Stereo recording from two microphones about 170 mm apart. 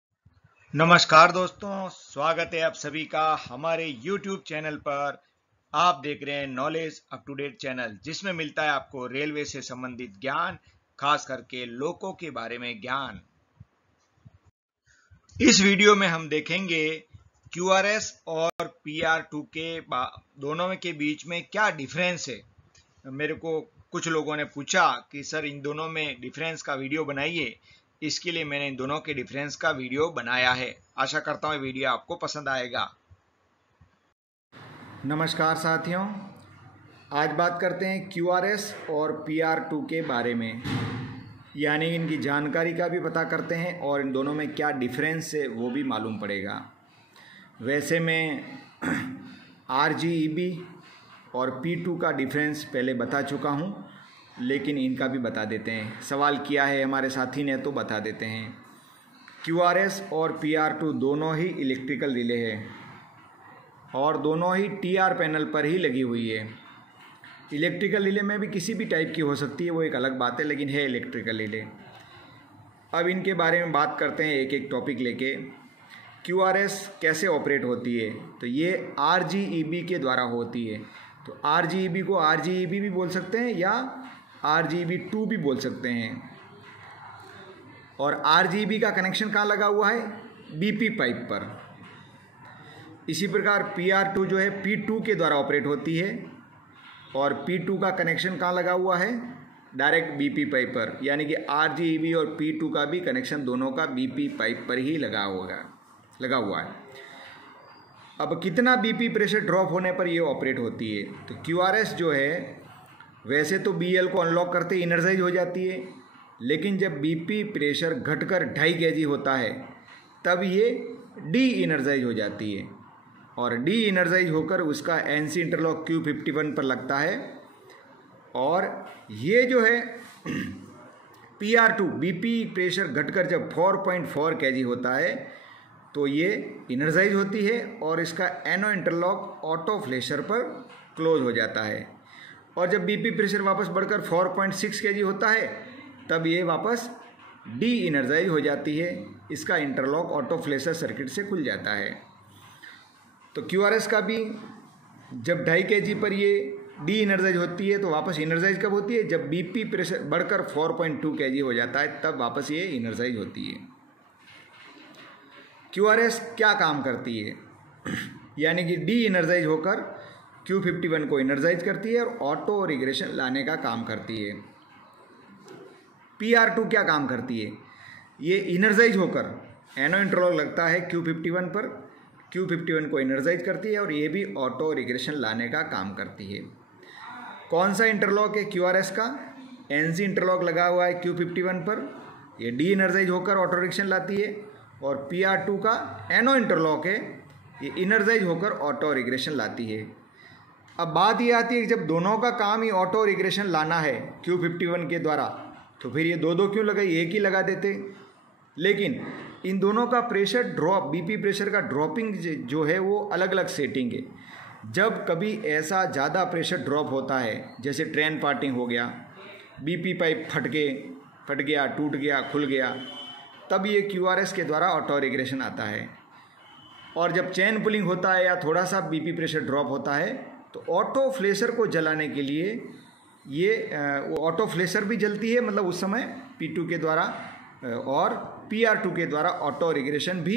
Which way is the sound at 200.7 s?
25° right (ahead or behind).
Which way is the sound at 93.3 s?
30° right (ahead or behind).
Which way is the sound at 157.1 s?
30° right (ahead or behind).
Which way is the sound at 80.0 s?
25° right (ahead or behind).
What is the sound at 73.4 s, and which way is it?
Speech, 30° right (ahead or behind).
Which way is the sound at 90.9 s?
30° right (ahead or behind).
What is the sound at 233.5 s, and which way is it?
A man's voice, 30° right (ahead or behind).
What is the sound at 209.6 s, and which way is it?
A man's voice, 15° right (ahead or behind).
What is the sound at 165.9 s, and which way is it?
Speech, 30° right (ahead or behind).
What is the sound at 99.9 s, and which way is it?
A man's voice, centre (ahead or behind).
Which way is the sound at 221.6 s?
30° right (ahead or behind).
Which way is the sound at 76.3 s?
30° right (ahead or behind).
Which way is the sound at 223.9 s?
30° right (ahead or behind).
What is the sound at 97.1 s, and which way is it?
A man's voice, 30° right (ahead or behind).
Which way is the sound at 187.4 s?
30° right (ahead or behind).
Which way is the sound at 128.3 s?
30° right (ahead or behind).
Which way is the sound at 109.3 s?
25° right (ahead or behind).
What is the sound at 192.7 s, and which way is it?
A man's voice, 30° right (ahead or behind).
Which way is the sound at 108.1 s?
30° right (ahead or behind).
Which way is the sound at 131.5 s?
30° right (ahead or behind).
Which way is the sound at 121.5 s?
30° right (ahead or behind).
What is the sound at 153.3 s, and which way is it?
Speech, 25° right (ahead or behind).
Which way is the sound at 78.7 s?
30° right (ahead or behind).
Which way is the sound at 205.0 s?
25° right (ahead or behind).